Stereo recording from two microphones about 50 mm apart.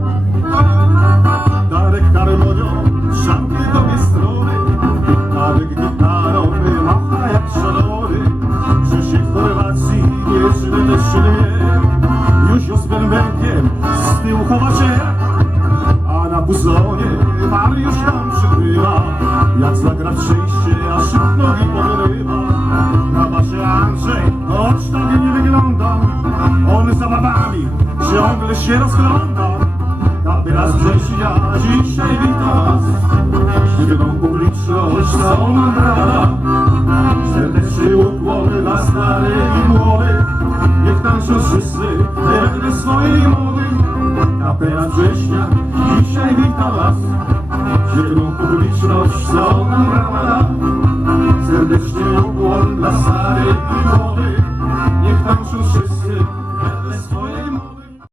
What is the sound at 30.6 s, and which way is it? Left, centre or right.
Music, right.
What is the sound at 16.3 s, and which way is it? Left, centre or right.
Music, right.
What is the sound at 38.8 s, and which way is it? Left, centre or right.
Music, right.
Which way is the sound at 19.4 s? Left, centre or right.
Right.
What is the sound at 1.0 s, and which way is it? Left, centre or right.
Music, right.